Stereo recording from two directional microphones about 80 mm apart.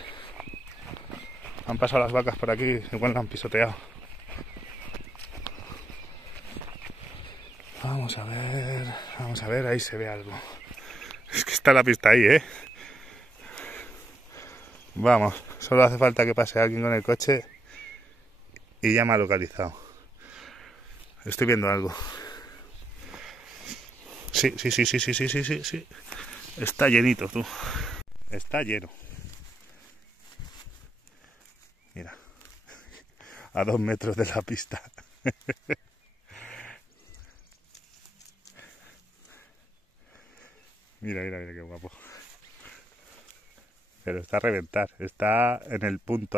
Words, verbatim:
Han pasado las vacas por aquí, igual la han pisoteado. Vamos a ver, vamos a ver, ahí se ve algo. Es que está la pista ahí, ¿eh? Vamos, solo hace falta que pase alguien con el coche y ya me ha localizado. Estoy viendo algo. Sí, sí, sí, sí, sí, sí, sí, sí, sí. Está llenito, tú. Está lleno. Mira. A dos metros de la pista. Mira, mira, mira qué guapo. Pero está a reventar. Está en el punto.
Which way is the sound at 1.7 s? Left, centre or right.
Centre.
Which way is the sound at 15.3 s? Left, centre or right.
Left.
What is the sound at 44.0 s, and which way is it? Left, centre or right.
Speech, centre.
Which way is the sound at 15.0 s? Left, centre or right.
Centre.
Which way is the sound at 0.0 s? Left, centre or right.
Left.